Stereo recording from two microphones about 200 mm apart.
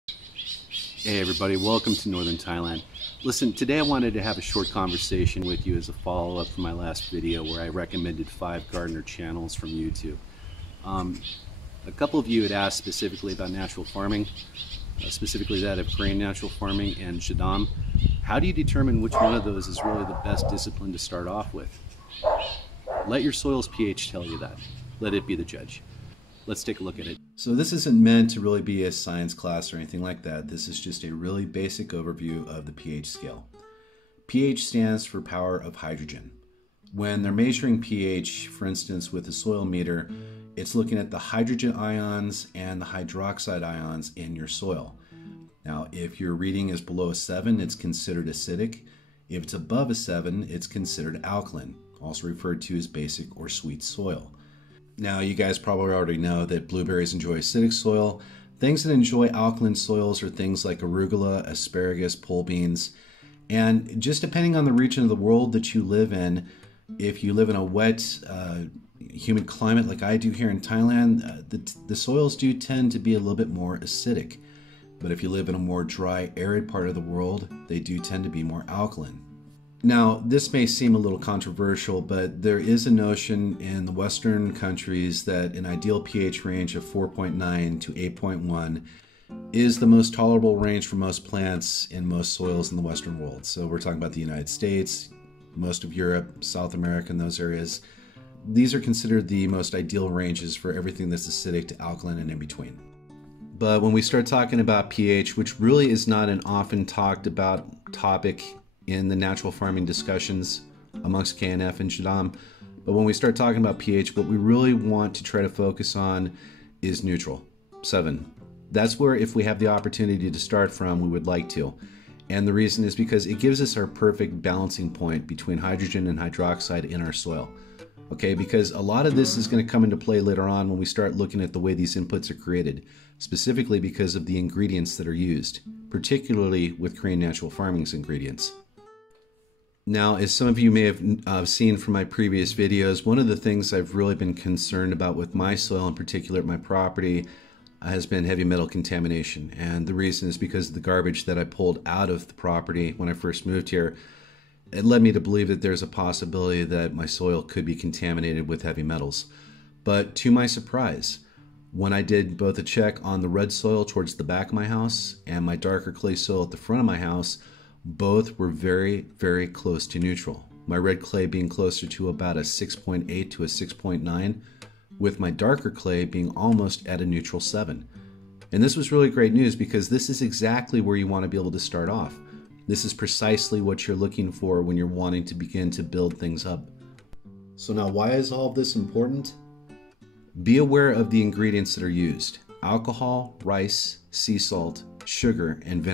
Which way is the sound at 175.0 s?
55° left (ahead or behind).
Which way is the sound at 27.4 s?
40° left (ahead or behind).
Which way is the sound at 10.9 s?
Centre (ahead or behind).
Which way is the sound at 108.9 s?
50° left (ahead or behind).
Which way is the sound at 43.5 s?
40° left (ahead or behind).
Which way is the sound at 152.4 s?
55° left (ahead or behind).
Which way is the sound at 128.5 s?
50° left (ahead or behind).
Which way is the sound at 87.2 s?
45° left (ahead or behind).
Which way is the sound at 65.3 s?
45° left (ahead or behind).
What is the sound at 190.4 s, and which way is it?
Speech, 50° left (ahead or behind).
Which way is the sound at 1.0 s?
Centre (ahead or behind).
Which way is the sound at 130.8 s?
50° left (ahead or behind).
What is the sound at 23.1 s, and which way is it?
Speech, centre (ahead or behind).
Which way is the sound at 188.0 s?
45° left (ahead or behind).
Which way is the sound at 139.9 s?
50° left (ahead or behind).